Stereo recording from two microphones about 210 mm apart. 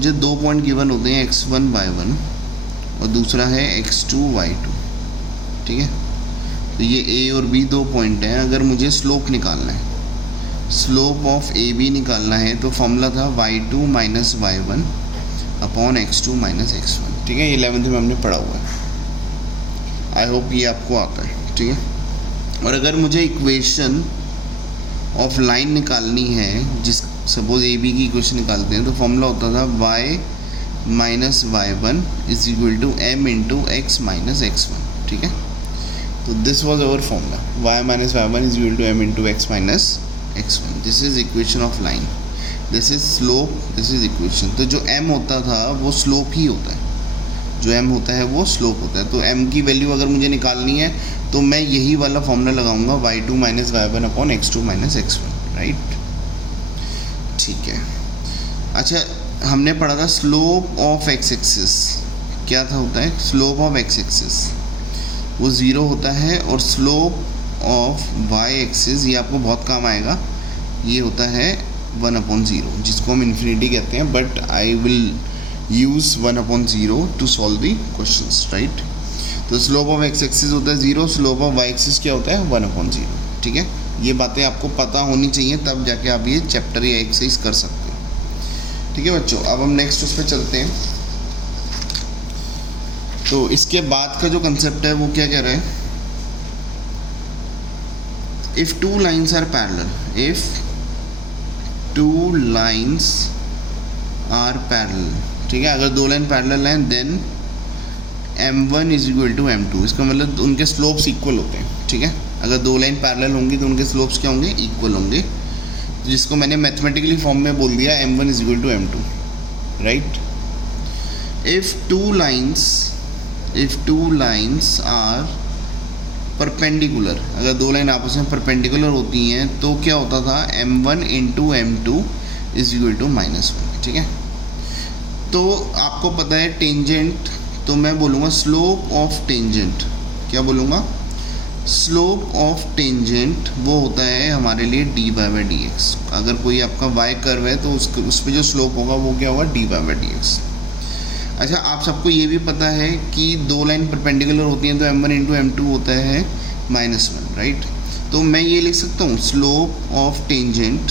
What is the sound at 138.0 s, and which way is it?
A man's voice, 50° right (ahead or behind).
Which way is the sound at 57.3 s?
45° right (ahead or behind).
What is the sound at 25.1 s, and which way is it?
A man's voice, 50° right (ahead or behind).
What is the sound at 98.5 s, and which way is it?
Speech, 50° right (ahead or behind).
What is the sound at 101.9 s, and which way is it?
Speech, 50° right (ahead or behind).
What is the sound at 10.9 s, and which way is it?
Speech, 50° right (ahead or behind).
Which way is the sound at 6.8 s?
50° right (ahead or behind).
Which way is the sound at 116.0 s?
50° right (ahead or behind).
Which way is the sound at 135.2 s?
50° right (ahead or behind).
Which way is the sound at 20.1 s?
45° right (ahead or behind).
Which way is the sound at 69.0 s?
45° right (ahead or behind).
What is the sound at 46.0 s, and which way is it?
Speech, 45° right (ahead or behind).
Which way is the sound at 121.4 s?
50° right (ahead or behind).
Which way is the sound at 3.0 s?
50° right (ahead or behind).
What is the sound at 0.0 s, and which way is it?
Speech, 55° right (ahead or behind).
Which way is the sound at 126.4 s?
50° right (ahead or behind).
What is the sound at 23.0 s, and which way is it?
A man's voice, 50° right (ahead or behind).